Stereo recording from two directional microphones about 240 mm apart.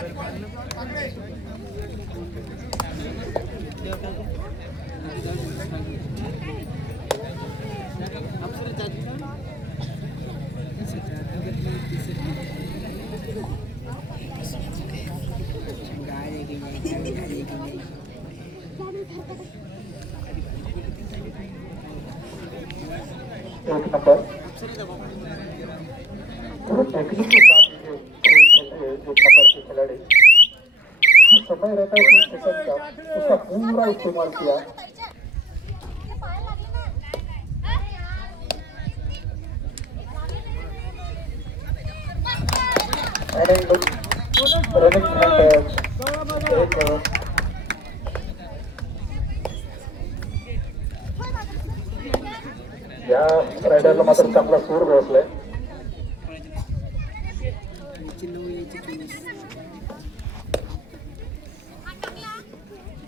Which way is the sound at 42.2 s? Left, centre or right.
Left.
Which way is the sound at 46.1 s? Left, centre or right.
Right.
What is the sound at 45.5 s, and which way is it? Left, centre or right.
Speech, right.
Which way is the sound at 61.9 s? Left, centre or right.
Centre.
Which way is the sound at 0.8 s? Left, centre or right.
Centre.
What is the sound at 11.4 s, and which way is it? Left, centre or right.
Vehicle, left.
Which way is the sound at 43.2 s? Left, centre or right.
Left.